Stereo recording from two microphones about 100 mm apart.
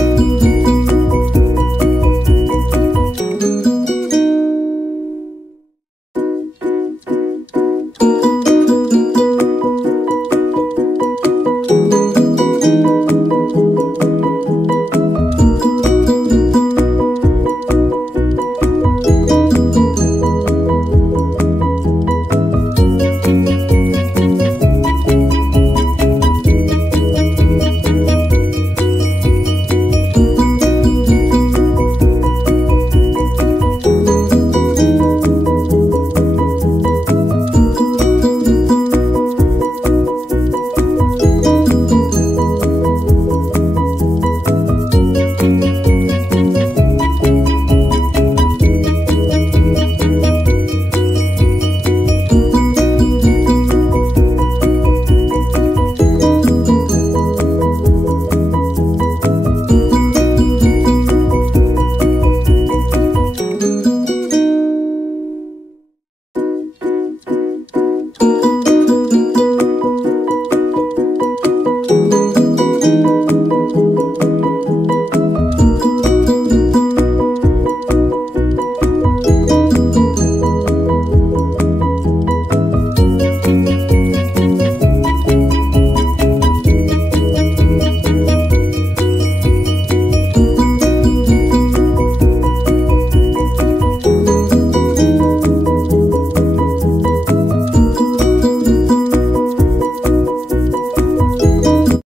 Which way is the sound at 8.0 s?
10° left (ahead or behind).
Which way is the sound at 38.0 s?
5° left (ahead or behind).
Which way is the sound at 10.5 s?
5° left (ahead or behind).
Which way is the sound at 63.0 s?
Centre (ahead or behind).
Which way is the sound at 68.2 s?
5° left (ahead or behind).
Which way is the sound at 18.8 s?
Centre (ahead or behind).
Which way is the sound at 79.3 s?
5° left (ahead or behind).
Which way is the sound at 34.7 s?
5° left (ahead or behind).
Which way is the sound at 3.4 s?
5° left (ahead or behind).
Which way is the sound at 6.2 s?
20° right (ahead or behind).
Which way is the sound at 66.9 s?
15° right (ahead or behind).